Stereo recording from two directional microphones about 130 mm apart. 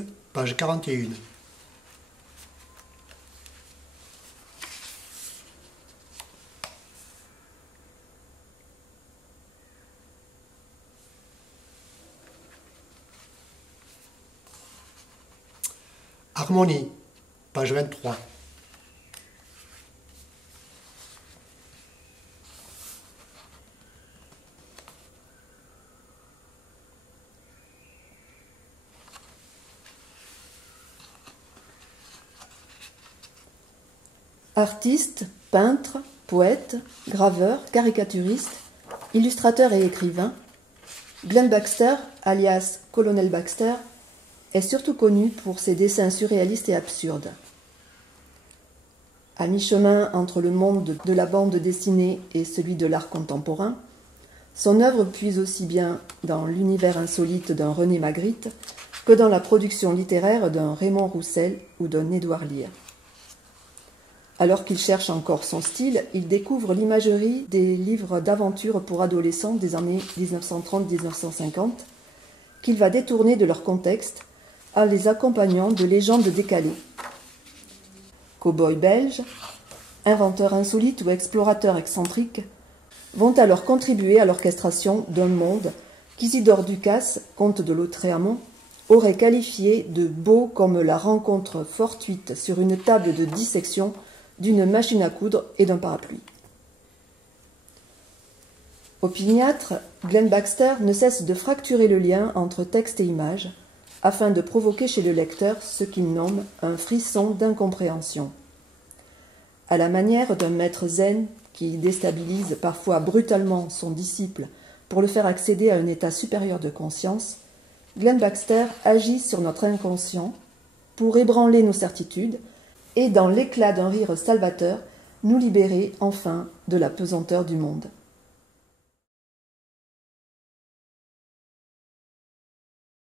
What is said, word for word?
page quarante et un. Harmonie, page vingt-trois. Artiste, peintre, poète, graveur, caricaturiste, illustrateur et écrivain, Glenn Baxter, alias Colonel Baxter, est surtout connu pour ses dessins surréalistes et absurdes. À mi-chemin entre le monde de la bande dessinée et celui de l'art contemporain, son œuvre puise aussi bien dans l'univers insolite d'un René Magritte que dans la production littéraire d'un Raymond Roussel ou d'un Édouard Lear. Alors qu'il cherche encore son style, il découvre l'imagerie des livres d'aventures pour adolescents des années mille neuf cent trente à mille neuf cent cinquante, qu'il va détourner de leur contexte en les accompagnant de légendes décalées. Cow-boys belges, inventeurs insolites ou explorateurs excentriques vont alors contribuer à l'orchestration d'un monde qu'Isidore Ducasse, comte de Lautréamont, aurait qualifié de beau comme la rencontre fortuite sur une table de dissection d'une machine à coudre et d'un parapluie. Opiniâtre, Glenn Baxter ne cesse de fracturer le lien entre texte et image, afin de provoquer chez le lecteur ce qu'il nomme un frisson d'incompréhension. À la manière d'un maître zen qui déstabilise parfois brutalement son disciple pour le faire accéder à un état supérieur de conscience, Glenn Baxter agit sur notre inconscient pour ébranler nos certitudes et, dans l'éclat d'un rire salvateur, nous libérer enfin de la pesanteur du monde.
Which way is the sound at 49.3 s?
35° right (ahead or behind).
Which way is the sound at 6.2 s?
5° right (ahead or behind).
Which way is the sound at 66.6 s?
35° right (ahead or behind).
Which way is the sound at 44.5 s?
35° right (ahead or behind).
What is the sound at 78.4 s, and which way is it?
A woman's voice, 35° right (ahead or behind).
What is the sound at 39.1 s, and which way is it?
Speech, 35° right (ahead or behind).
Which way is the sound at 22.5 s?
Centre (ahead or behind).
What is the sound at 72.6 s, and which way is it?
A woman's voice, 35° right (ahead or behind).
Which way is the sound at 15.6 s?
Centre (ahead or behind).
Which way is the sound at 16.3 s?
Centre (ahead or behind).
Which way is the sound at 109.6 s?
35° right (ahead or behind).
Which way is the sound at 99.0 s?
35° right (ahead or behind).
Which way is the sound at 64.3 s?
35° right (ahead or behind).